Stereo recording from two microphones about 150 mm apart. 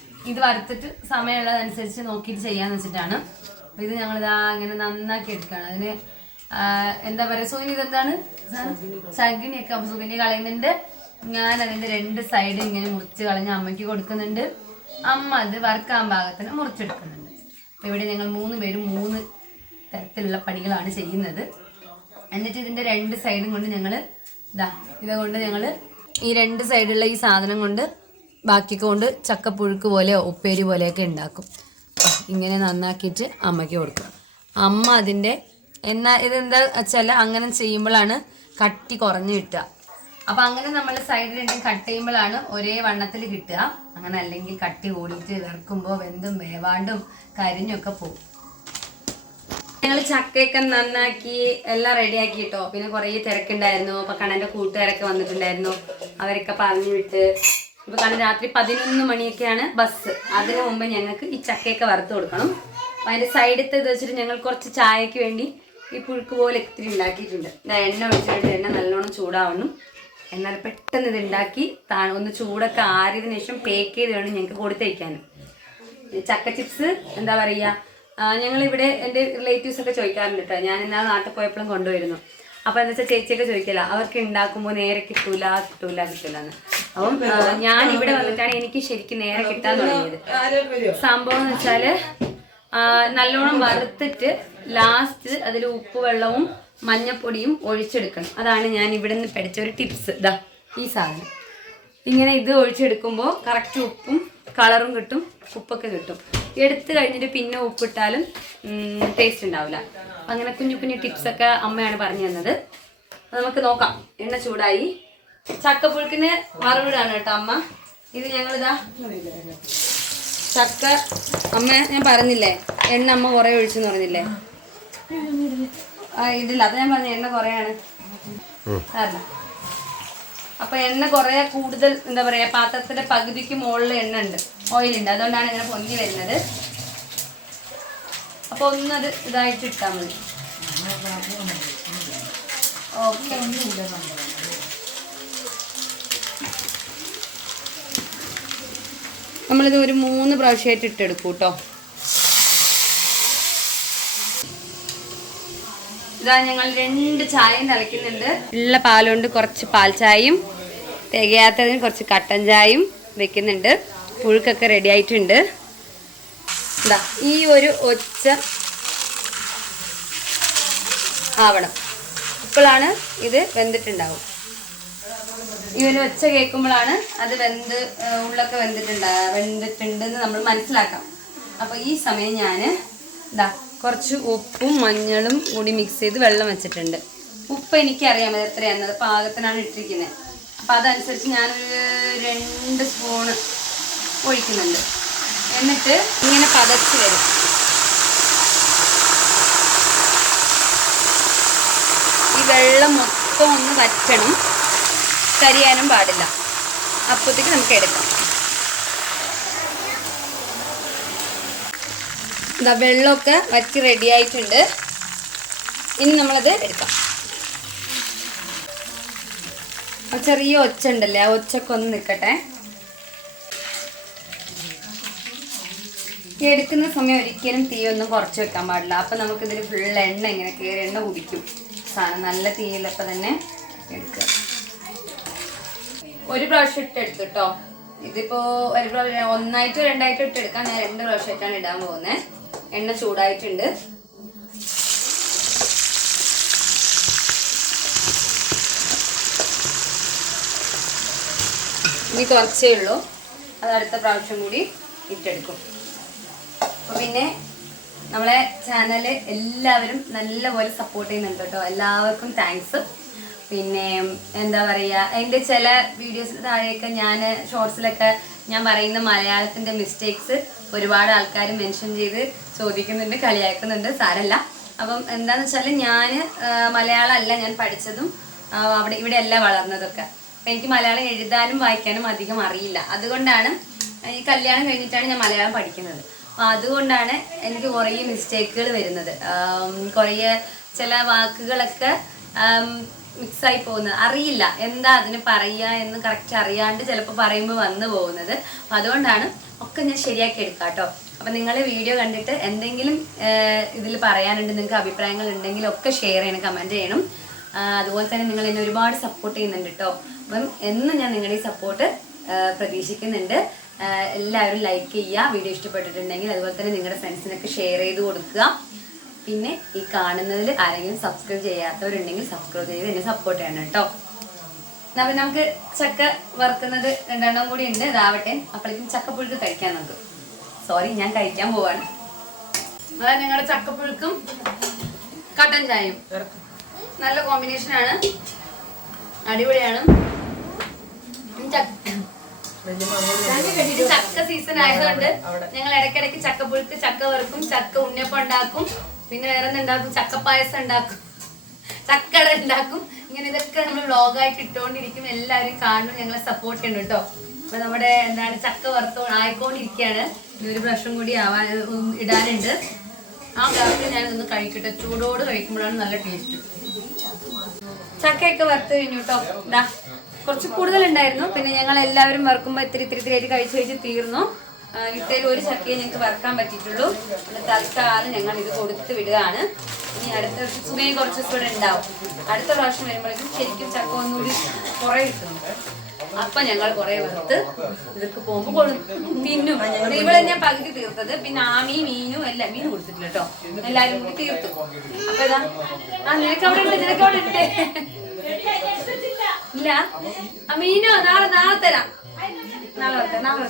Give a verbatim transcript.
ഇത് വറുത്തിട്ട് സമയമുള്ളതനുസരിച്ച് നോക്കിയിട്ട് ചെയ്യാന്ന് വെച്ചിട്ടാണ്. അപ്പോൾ ഇത് ഞങ്ങളിതാ ഇങ്ങനെ നന്നാക്കി എടുക്കുകയാണ്. അതിന് എന്താ പറയുക, സോനി ഇതെന്താണ് ചകിനിയൊക്കെ അപ്പൊ സുഗന്യ കളയുന്നുണ്ട്. ഞാൻ അതിന്റെ രണ്ട് സൈഡ് ഇങ്ങനെ മുറിച്ച് കളഞ്ഞ് അമ്മയ്ക്ക് കൊടുക്കുന്നുണ്ട്. അമ്മ അത് വറുക്കാൻ പാകത്തിന് മുറിച്ചെടുക്കുന്നുണ്ട്. അപ്പോൾ ഇവിടെ ഞങ്ങൾ മൂന്ന് പേരും മൂന്ന് തരത്തിലുള്ള പണികളാണ് ചെയ്യുന്നത്. എന്നിട്ട് ഇതിന്റെ രണ്ട് സൈഡും കൊണ്ട് ഞങ്ങൾ ഇതാ ഇതുകൊണ്ട് ഞങ്ങൾ ഈ രണ്ട് സൈഡുള്ള ഈ സാധനം കൊണ്ട് ബാക്കിയൊക്കെ കൊണ്ട് ചക്കപ്പുഴുക്ക് പോലെയോ ഉപ്പേരി പോലെയൊക്കെ ഉണ്ടാക്കും. ഇങ്ങനെ നന്നാക്കിയിട്ട് അമ്മയ്ക്ക് കൊടുക്കും. അമ്മ അതിൻ്റെ എന്നാ ഇതെന്താ വെച്ചാൽ അങ്ങനെ ചെയ്യുമ്പോഴാണ് കട്ടി കുറഞ്ഞ് കിട്ടുക. അപ്പം അങ്ങനെ നമ്മൾ സൈഡിൽ രണ്ടും കട്ട് ചെയ്യുമ്പോഴാണ് ഒരേ വണ്ണത്തിൽ കിട്ടുക. അങ്ങനെ അല്ലെങ്കിൽ കട്ടി കൂടിയിട്ട് ഇറക്കുമ്പോൾ വെന്തും വേവാണ്ടും കരിഞ്ഞൊക്കെ പോകും. ഞങ്ങൾ ചക്കയൊക്കെ നന്നാക്കി എല്ലാം റെഡിയാക്കി കേട്ടോ. പിന്നെ കുറേ തിരക്കുണ്ടായിരുന്നു. അപ്പം കണ്ണൻ്റെ കൂട്ടുകാരൊക്കെ വന്നിട്ടുണ്ടായിരുന്നു. അവരൊക്കെ പറഞ്ഞു വിട്ട് ഇപ്പം കാരണം രാത്രി പതിനൊന്ന് മണിയൊക്കെയാണ് ബസ്. അതിന് മുമ്പ് ഞങ്ങൾക്ക് ഈ ചക്കയൊക്കെ വറുത്ത് കൊടുക്കണം. അപ്പം അതിൻ്റെ സൈഡത്തെ ഇത് വെച്ചിട്ട് ഞങ്ങൾ കുറച്ച് ചായക്ക് വേണ്ടി ഈ പുഴുക്ക് പോലെ ഇത്തിരി ഉണ്ടാക്കിയിട്ടുണ്ട്. എണ്ണ ഒഴിച്ചിട്ട് എണ്ണ നല്ലോണം ചൂടാവണം. എന്നാൽ പെട്ടെന്ന് ഇത് ഉണ്ടാക്കി താ ഒന്ന് ചൂടൊക്കെ ആറിയതിനു ശേഷം പേക്ക് ചെയ്ത് വേണം ഞങ്ങൾക്ക് കൊടുത്തയക്കാൻ. ചക്ക ചിപ്സ് എന്താ പറയുക, ഞങ്ങളിവിടെ എൻ്റെ റിലേറ്റീവ്സൊക്കെ ചോദിക്കാറുണ്ട് കേട്ടോ. ഞാൻ എന്നാൽ നാട്ടിൽ പോയപ്പോഴും കൊണ്ടുവരുന്നു. അപ്പോൾ എന്താ വെച്ചാൽ ചേച്ചിയൊക്കെ ചോദിക്കില്ല, അവർക്ക് ഉണ്ടാക്കുമ്പോൾ നേരെ കിട്ടൂല കിട്ടൂല കിട്ടൂല എന്ന്. അപ്പം ഞാൻ ഇവിടെ വന്നിട്ടാണ് എനിക്ക് ശരിക്കും നേരെ കിട്ടാൻ തുടങ്ങിയത്. സംഭവം എന്ന് വെച്ചാൽ നല്ലോണം വറുത്തിട്ട് ലാസ്റ്റ് അതിൽ ഉപ്പ് വെള്ളവും മഞ്ഞപ്പൊടിയും ഒഴിച്ചെടുക്കണം. അതാണ് ഞാൻ ഇവിടെ നിന്ന് പഠിച്ച ഒരു ടിപ്സ്. ഇതാ ഈ സാധനം ഇങ്ങനെ ഇത് ഒഴിച്ചെടുക്കുമ്പോൾ കറക്റ്റ് ഉപ്പും കളറും കിട്ടും, ഉപ്പൊക്കെ കിട്ടും. എടുത്ത് കഴിഞ്ഞിട്ട് പിന്നെ ഉപ്പിട്ടാലും ടേസ്റ്റ് ഉണ്ടാവില്ല. അങ്ങനെ കുഞ്ഞു കുഞ്ഞു ടിപ്സൊക്കെ അമ്മയാണ് പറഞ്ഞു തന്നത്. നമുക്ക് നോക്കാം. എണ്ണ ചൂടായി. ചക്കപ്പുഴുക്കിന് വറവിടാണ് കേട്ടോ അമ്മ. ഇത് ഞങ്ങളിതാ ചക്ക അമ്മ ഞാൻ പറഞ്ഞില്ലേ എണ്ണ അമ്മ കുറേ ഒഴിച്ചെന്ന് പറഞ്ഞില്ലേ, ഇതില്ല അത് ഞാൻ പറഞ്ഞ എണ്ണ കുറയാണ് കാരണം. അപ്പൊ എണ്ണ കുറെ കൂടുതൽ എന്താ പറയാ പാത്രത്തിന്റെ പകുതിക്ക് മുകളിൽ എണ്ണ ഉണ്ട്, ഓയിലുണ്ട്. അതുകൊണ്ടാണ് ഇങ്ങനെ പൊങ്ങി വരുന്നത്. അപ്പൊ ഒന്നത് ഇതായിട്ട് ഇട്ടാൽ മതി. ഓക്കെ നമ്മളിത് ഒരു മൂന്ന് പ്രാവശ്യമായിട്ട് ഇട്ടെടുക്കും കേട്ടോ. ഇതാ ഞങ്ങൾ രണ്ട് ചായയും തിളയ്ക്കുന്നുണ്ട്. ഉള്ള പാലുകൊണ്ട് കുറച്ച് പാൽ ചായയും തികയാത്തതിന് കുറച്ച് കട്ടൻ ചായയും വെക്കുന്നുണ്ട്. പുഴുക്കൊക്കെ റെഡി ആയിട്ടുണ്ട്. ഇതാ ഈ ഒരു ഒച്ച ആവണം, ഇപ്പോഴാണ് ഇത് വെന്തിട്ടുണ്ടാവും. ഈ ഒരു ഒച്ച കേൾക്കുമ്പോഴാണ് അത് വെന്ത് ഉള്ളൊക്കെ വെന്തിട്ടുണ്ടാ വെന്തിട്ടുണ്ടെന്ന് നമ്മൾ മനസ്സിലാക്കാം. അപ്പോൾ ഈ സമയം ഞാൻ ഇതാ കുറച്ച് ഉപ്പും മഞ്ഞളും കൂടി മിക്സ് ചെയ്ത് വെള്ളം വെച്ചിട്ടുണ്ട്. ഉപ്പ് എനിക്കറിയാം അത് എത്രയാണെന്നത്, പാകത്തിനാണ് ഇട്ടിരിക്കുന്നത്. അപ്പം അതനുസരിച്ച് ഞാനൊരു രണ്ട് സ്പൂണ് ഒഴിക്കുന്നുണ്ട്. എന്നിട്ട് ഇങ്ങനെ പതച്ച് വരും. ഈ വെള്ളം മൊത്തം ഒന്ന് വറ്റണം, കരിയാനും പാടില്ല. അപ്പോഴത്തേക്ക് നമുക്ക് എടുക്കാം. ഇതാ വെള്ളമൊക്കെ വറ്റി റെഡി ആയിട്ടുണ്ട്. ഇനി നമ്മളത് എടുക്കാം. ചെറിയ ഒച്ച ഉണ്ടല്ലേ, ആ ഒച്ചൊക്കെ ഒന്ന് നിൽക്കട്ടെ. ഈ എടുക്കുന്ന സമയം ഒരിക്കലും തീ ഒന്നും കുറച്ച് വെക്കാൻ പാടില്ല. അപ്പം നമുക്കിതിൽ ഫുൾ എണ്ണ ഇങ്ങനെ കയറി എണ്ണ കുടിക്കും സാധനം. നല്ല തീയിലപ്പം തന്നെ എടുക്കുക. ഒരു പ്രാവശ്യം ഇട്ട് എടുത്തിട്ടോ. ഇതിപ്പോൾ ഒരു പ്രാവശ്യം ഒന്നായിട്ടോ രണ്ടായിട്ടോ ഇട്ട് എടുക്കാൻ ഞാൻ രണ്ട് പ്രാവശ്യമായിട്ടാണ് ഇടാൻ പോകുന്നത്. എണ്ണ ചൂടായിട്ടുണ്ട്. ഇനി കുറച്ചേ ഉള്ളൂ, അത് അടുത്ത പ്രാവശ്യം കൂടി ഇട്ടെടുക്കും. അപ്പോൾ പിന്നെ നമ്മളെ ചാനൽ എല്ലാവരും നല്ലപോലെ സപ്പോർട്ട് ചെയ്യുന്നുണ്ട് കേട്ടോ. എല്ലാവർക്കും താങ്ക്സ്. പിന്നെ എന്താ പറയുക, എൻ്റെ ചില വീഡിയോസിന് താഴെയൊക്കെ ഞാൻ ഷോർട്സിലൊക്കെ ഞാൻ പറയുന്ന മലയാളത്തിൻ്റെ മിസ്റ്റേക്സ് ഒരുപാട് ആൾക്കാർ മെൻഷൻ ചെയ്ത് ചോദിക്കുന്നുണ്ട്, കളിയാക്കുന്നുണ്ട്. സാരല്ല. അപ്പം എന്താണെന്ന് വെച്ചാൽ ഞാൻ മലയാളം അല്ല ഞാൻ പഠിച്ചതും അവിടെ ഇവിടെ അല്ല വളർന്നതൊക്കെ. അപ്പം എനിക്ക് മലയാളം എഴുതാനും വായിക്കാനും അധികം അറിയില്ല. അതുകൊണ്ടാണ് ഈ കല്യാണം കഴിഞ്ഞിട്ടാണ് ഞാൻ മലയാളം പഠിക്കുന്നത്. അപ്പം അതുകൊണ്ടാണ് എനിക്ക് കുറേ മിസ്റ്റേക്കുകൾ വരുന്നത്. കുറേ ചില വാക്കുകളൊക്കെ മിക്സായി പോകുന്നത്, അറിയില്ല എന്താ അതിന് പറയുക എന്ന് കറക്റ്റ് അറിയാണ്ട് ചിലപ്പോൾ പറയുമ്പോൾ വന്നു പോകുന്നത്. അപ്പം അതുകൊണ്ടാണ് ഒക്കെ ഞാൻ ശരിയാക്കി എടുക്കാം കേട്ടോ. അപ്പം നിങ്ങൾ വീഡിയോ കണ്ടിട്ട് എന്തെങ്കിലും ഇതിൽ പറയാനുണ്ട്, നിങ്ങൾക്ക് അഭിപ്രായങ്ങൾ ഉണ്ടെങ്കിൽ ഒക്കെ ഷെയർ ചെയ്യണം, കമൻറ്റ് ചെയ്യണം. അതുപോലെ തന്നെ നിങ്ങൾ എന്നെ ഒരുപാട് സപ്പോർട്ട് ചെയ്യുന്നുണ്ട് കേട്ടോ. അപ്പം എന്നും ഞാൻ നിങ്ങളുടെ ഈ സപ്പോർട്ട് പ്രതീക്ഷിക്കുന്നുണ്ട്. എല്ലാവരും ലൈക്ക് ചെയ്യുക വീഡിയോ ഇഷ്ടപ്പെട്ടിട്ടുണ്ടെങ്കിൽ. അതുപോലെ തന്നെ നിങ്ങളുടെ ഫ്രണ്ട്സിനൊക്കെ ഷെയർ ചെയ്ത് കൊടുക്കുക. പിന്നെ ഈ കാണുന്നതിൽ ആരെങ്കിലും സബ്സ്ക്രൈബ് ചെയ്യാത്തവരുണ്ടെങ്കിൽ സബ്സ്ക്രൈബ് ചെയ്ത് എന്നെ സപ്പോർട്ട് ചെയ്യണം കേട്ടോ. അപ്പം നമുക്ക് ചക്ക വറുക്കുന്നത് രണ്ടെണ്ണം കൂടി ഉണ്ട്, ഇതാവട്ടെ. അപ്പോഴേക്കും ചക്കപ്പുഴുക്ക് കഴിക്കാൻ നമുക്ക്. സോറി, ഞാൻ കഴിക്കാൻ പോവാണ്. അതായത് നിങ്ങളുടെ ചക്കപ്പുഴുക്കും കട്ടൻ ചായയും നല്ല കോമ്പിനേഷനാണ്, അടിപൊളിയാണ്. ചക്ക സീസൺ ആയതുകൊണ്ട് ഞങ്ങൾ ഇടയ്ക്കിടയ്ക്ക് ചക്കപ്പുഴുക്ക്, ചക്ക വറുക്കും, ചക്ക ഉണ്ണിയപ്പം ഉണ്ടാക്കും, പിന്നെ വേറെ എന്തുണ്ടാക്കും, ചക്കപ്പായസം ഉണ്ടാക്കും, ചക്കട ഉണ്ടാക്കും. ഇങ്ങനെ ഇതൊക്കെ നമ്മൾ വ്ളോഗായിട്ട് ഇട്ടുകൊണ്ടിരിക്കും. എല്ലാവരും കാണും, ഞങ്ങളെ സപ്പോർട്ട് ചെയ്യണം കേട്ടോ. അപ്പൊ നമ്മുടെ എന്താണ് ചക്ക വറുത്തോ ആയിക്കൊണ്ടിരിക്കുകയാണ്. ഇനി ഒരു പ്രാവശ്യം കൂടി ആവാൻ ഇടാനുണ്ട്. ആ ഗ്യാസിൽ ഞാനൊന്ന് കഴിക്കട്ടെ. ചൂടോട് കഴിക്കുമ്പോഴാണ് നല്ല ടേസ്റ്റ്. ചക്കയൊക്കെ വറുത്ത് കഴിഞ്ഞു കേട്ടോ. ഇതാ കുറച്ച് കൂടുതലുണ്ടായിരുന്നു. പിന്നെ ഞങ്ങൾ എല്ലാവരും വറുക്കുമ്പോൾ ഇത്തിരി ഇത്തിരി ഇത്തിരി ആയിട്ട് കഴിച്ച് കഴിച്ച് തീർന്നു. ഇട്ടയിൽ ഒരു ചക്കയെ ഞങ്ങൾക്ക് വറുക്കാൻ പറ്റിയിട്ടുള്ളൂ. പിന്നെ തൽക്കാലം ഞങ്ങൾ ഇത് കൊടുത്ത് വിടുകയാണ്. ഇനി അടുത്ത സുമയും കുറച്ച് ദിവസം ഇവിടെ ഉണ്ടാവും. അടുത്ത പ്രാവശ്യം വരുമ്പോഴേക്കും ശരിക്കും ചക്ക ഒന്നുകൂടി കുറേ കിട്ടുന്നുണ്ട്. അപ്പൊ ഞങ്ങൾ കുറെ വറുത്ത് ഇതൊക്കെ പോകുമ്പോ തിന്നും. ഇവിടെ ഞാൻ പകുതി തീർത്തത്. പിന്നെ ആമി മീനും എല്ലാം മീൻ കൊടുത്തിട്ടില്ല കേട്ടോ, എല്ലാരും കൂടി തീർത്തു. അപ്പൊ ഇതാ ആ നിനക്ക് അവിടെ ഉണ്ട്, നിനക്ക് അവിടെ ഉണ്ട്. ഇല്ല ആ മീനോ നാളെ നാളെ തരാം. നാളെ വറുത്ത നാളെ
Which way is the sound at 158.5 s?
5° right (ahead or behind).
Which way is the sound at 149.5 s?
65° right (ahead or behind).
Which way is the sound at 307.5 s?
10° right (ahead or behind).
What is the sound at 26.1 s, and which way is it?
A woman's voice, 30° right (ahead or behind).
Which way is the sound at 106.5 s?
5° right (ahead or behind).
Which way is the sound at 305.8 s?
5° right (ahead or behind).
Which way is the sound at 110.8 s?
Centre (ahead or behind).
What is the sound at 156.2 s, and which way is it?
A woman's voice, 5° right (ahead or behind).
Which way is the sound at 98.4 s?
Centre (ahead or behind).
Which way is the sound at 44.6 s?
15° right (ahead or behind).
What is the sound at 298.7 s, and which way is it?
A woman's voice, 10° right (ahead or behind).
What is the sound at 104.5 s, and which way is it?
Speech, 15° right (ahead or behind).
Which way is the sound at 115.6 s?
5° right (ahead or behind).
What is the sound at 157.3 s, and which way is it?
Speech, 15° right (ahead or behind).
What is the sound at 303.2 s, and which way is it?
A woman's voice, 10° right (ahead or behind).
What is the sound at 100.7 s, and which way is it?
A child's voice, 20° right (ahead or behind).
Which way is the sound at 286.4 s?
10° right (ahead or behind).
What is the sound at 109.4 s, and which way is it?
Speech, centre (ahead or behind).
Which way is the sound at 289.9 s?
10° right (ahead or behind).